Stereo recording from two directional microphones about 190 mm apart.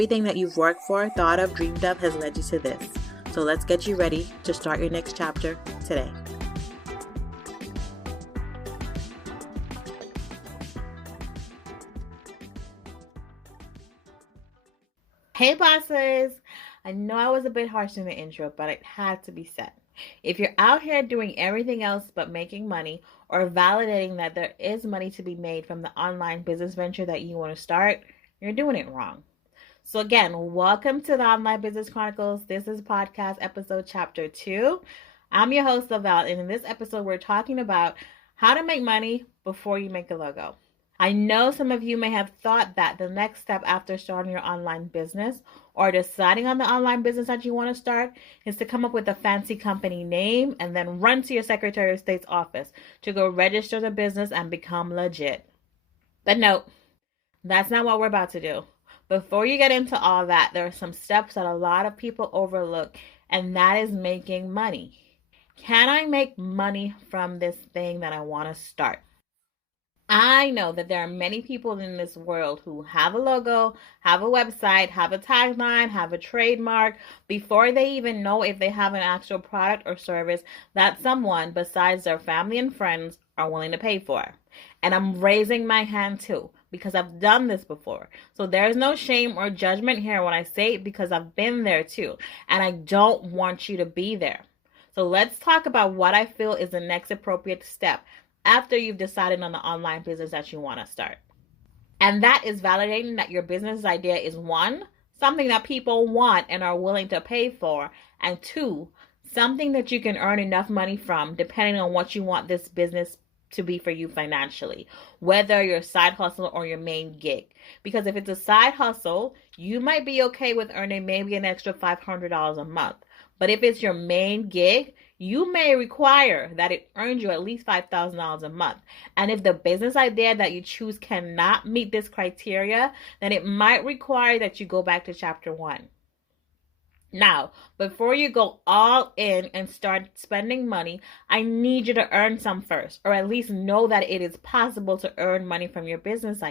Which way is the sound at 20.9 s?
45° right (ahead or behind).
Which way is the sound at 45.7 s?
40° right (ahead or behind).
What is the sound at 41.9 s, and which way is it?
A woman's voice, 45° right (ahead or behind).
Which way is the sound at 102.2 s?
45° right (ahead or behind).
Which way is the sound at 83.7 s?
45° right (ahead or behind).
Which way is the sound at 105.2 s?
45° right (ahead or behind).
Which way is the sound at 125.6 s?
45° right (ahead or behind).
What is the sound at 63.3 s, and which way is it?
Speech, 45° right (ahead or behind).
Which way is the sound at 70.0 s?
45° right (ahead or behind).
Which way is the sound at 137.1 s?
45° right (ahead or behind).